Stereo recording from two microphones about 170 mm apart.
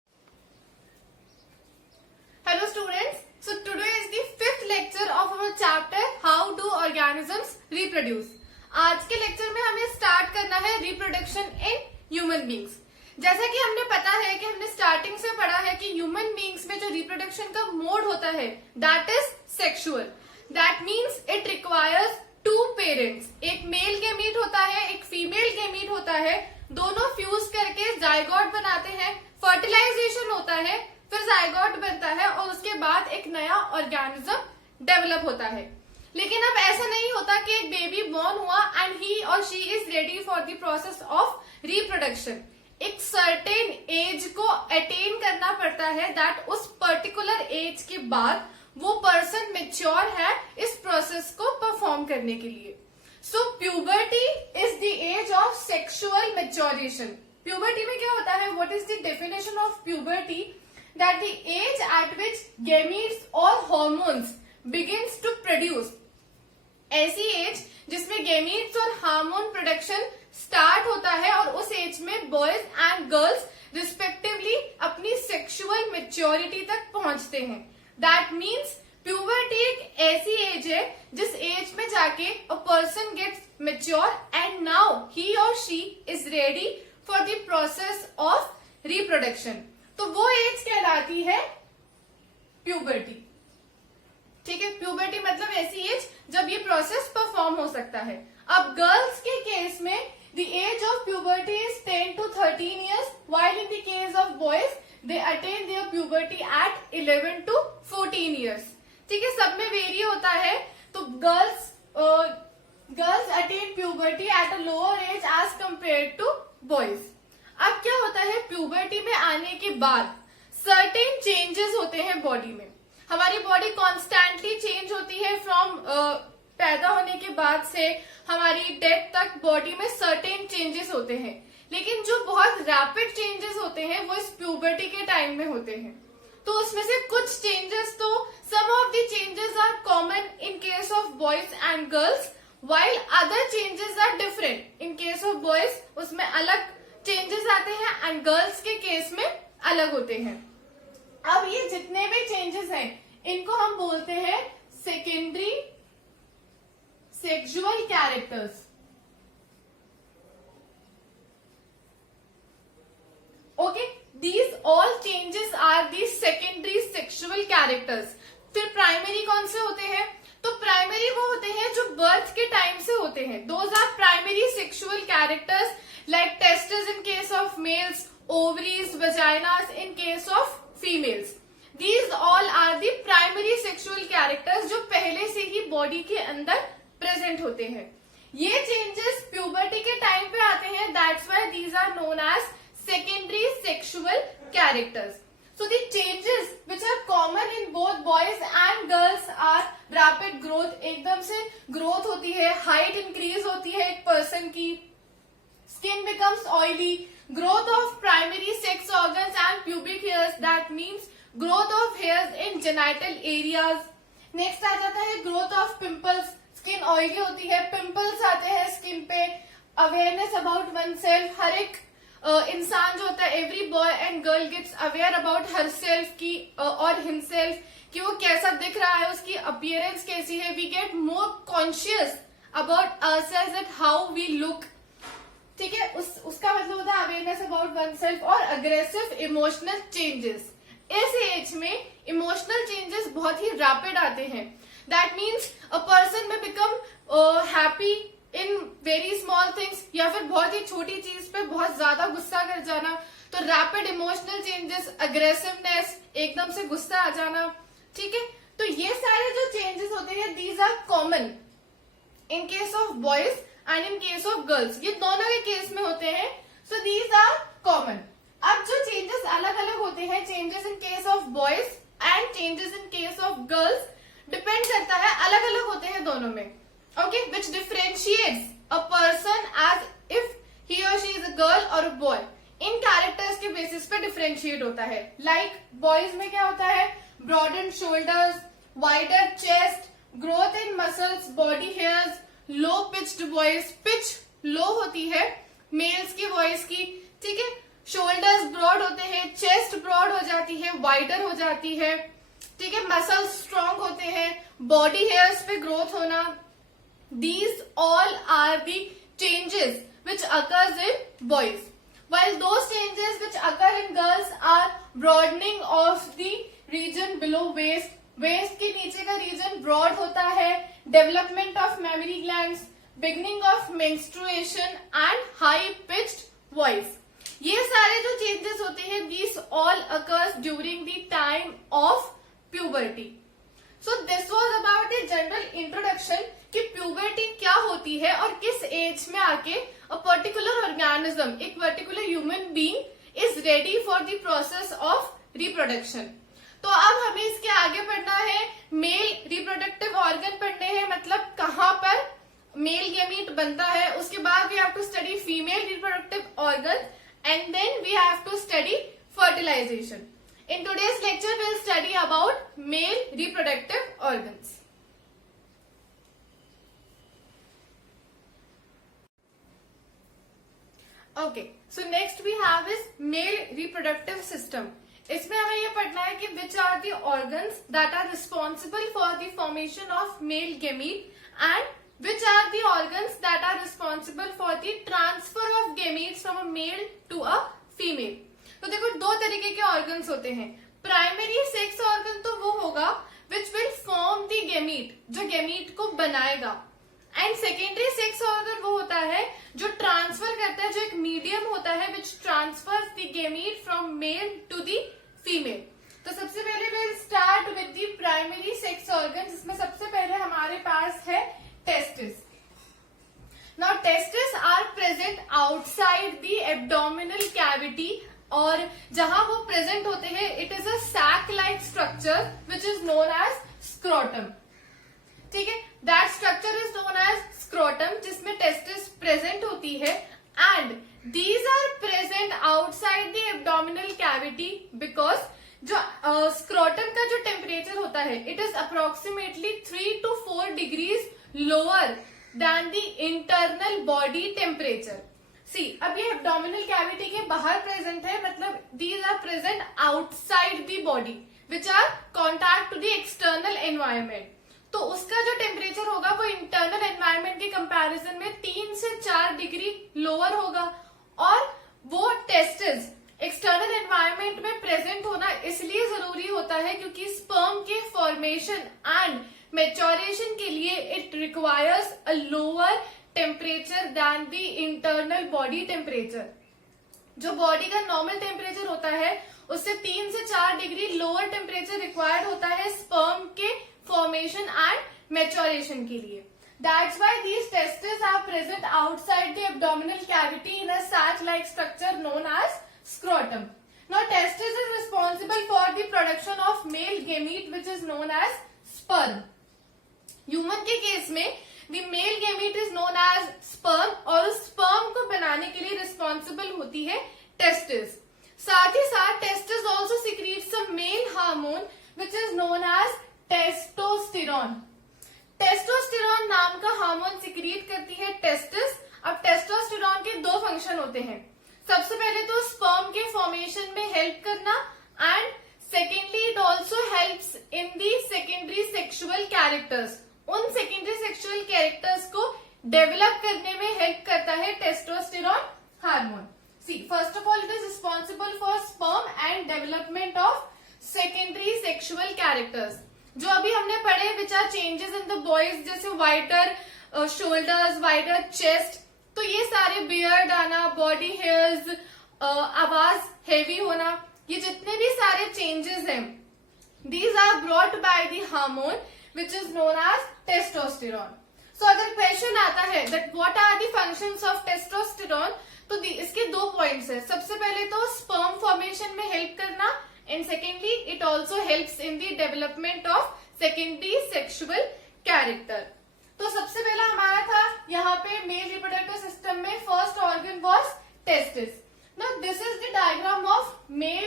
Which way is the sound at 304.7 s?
5° left (ahead or behind).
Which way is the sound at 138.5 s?
Centre (ahead or behind).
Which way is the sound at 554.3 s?
Centre (ahead or behind).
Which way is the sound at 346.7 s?
Centre (ahead or behind).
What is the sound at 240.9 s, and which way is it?
A woman's voice, 5° left (ahead or behind).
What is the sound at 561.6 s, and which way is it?
A woman's voice, 10° left (ahead or behind).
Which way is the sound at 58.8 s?
20° left (ahead or behind).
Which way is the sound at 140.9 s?
5° left (ahead or behind).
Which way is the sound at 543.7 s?
5° left (ahead or behind).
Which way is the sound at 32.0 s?
5° left (ahead or behind).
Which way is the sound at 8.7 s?
5° left (ahead or behind).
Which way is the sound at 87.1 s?
Centre (ahead or behind).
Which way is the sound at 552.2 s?
10° left (ahead or behind).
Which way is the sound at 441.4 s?
5° left (ahead or behind).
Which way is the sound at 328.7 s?
10° left (ahead or behind).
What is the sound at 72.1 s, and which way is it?
A woman's voice, centre (ahead or behind).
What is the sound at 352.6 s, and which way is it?
A woman's voice, centre (ahead or behind).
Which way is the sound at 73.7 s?
5° left (ahead or behind).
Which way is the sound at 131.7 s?
5° left (ahead or behind).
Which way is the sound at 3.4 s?
Centre (ahead or behind).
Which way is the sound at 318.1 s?
10° left (ahead or behind).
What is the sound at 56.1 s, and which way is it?
A woman's voice, 20° left (ahead or behind).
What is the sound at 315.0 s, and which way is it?
A woman's voice, 10° left (ahead or behind).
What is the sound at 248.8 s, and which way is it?
A woman's voice, centre (ahead or behind).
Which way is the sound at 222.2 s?
Centre (ahead or behind).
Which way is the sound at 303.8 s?
Centre (ahead or behind).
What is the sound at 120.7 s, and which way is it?
A woman's voice, 10° left (ahead or behind).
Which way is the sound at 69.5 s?
5° left (ahead or behind).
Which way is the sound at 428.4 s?
Centre (ahead or behind).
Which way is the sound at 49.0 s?
Centre (ahead or behind).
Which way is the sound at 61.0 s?
15° left (ahead or behind).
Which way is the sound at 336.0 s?
10° left (ahead or behind).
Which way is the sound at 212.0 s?
Centre (ahead or behind).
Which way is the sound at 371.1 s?
Centre (ahead or behind).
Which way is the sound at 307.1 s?
Centre (ahead or behind).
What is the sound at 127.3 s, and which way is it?
A woman's voice, centre (ahead or behind).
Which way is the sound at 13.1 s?
Centre (ahead or behind).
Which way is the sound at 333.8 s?
10° left (ahead or behind).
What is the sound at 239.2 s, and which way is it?
A woman's voice, 5° left (ahead or behind).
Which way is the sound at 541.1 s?
10° left (ahead or behind).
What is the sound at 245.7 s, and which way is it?
A woman's voice, centre (ahead or behind).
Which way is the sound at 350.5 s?
5° left (ahead or behind).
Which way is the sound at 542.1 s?
Centre (ahead or behind).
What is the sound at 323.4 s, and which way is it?
A woman's voice, 5° left (ahead or behind).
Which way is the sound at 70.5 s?
Centre (ahead or behind).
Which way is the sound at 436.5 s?
5° left (ahead or behind).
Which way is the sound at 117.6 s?
10° left (ahead or behind).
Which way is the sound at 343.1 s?
Centre (ahead or behind).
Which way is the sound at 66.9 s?
5° left (ahead or behind).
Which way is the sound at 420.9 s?
5° left (ahead or behind).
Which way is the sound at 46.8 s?
Centre (ahead or behind).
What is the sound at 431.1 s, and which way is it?
A woman's voice, 10° left (ahead or behind).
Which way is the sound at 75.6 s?
5° left (ahead or behind).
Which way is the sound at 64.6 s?
10° left (ahead or behind).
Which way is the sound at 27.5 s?
5° left (ahead or behind).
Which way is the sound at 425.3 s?
10° left (ahead or behind).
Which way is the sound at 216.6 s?
20° left (ahead or behind).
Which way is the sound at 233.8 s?
5° left (ahead or behind).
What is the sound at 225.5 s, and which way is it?
A woman's voice, centre (ahead or behind).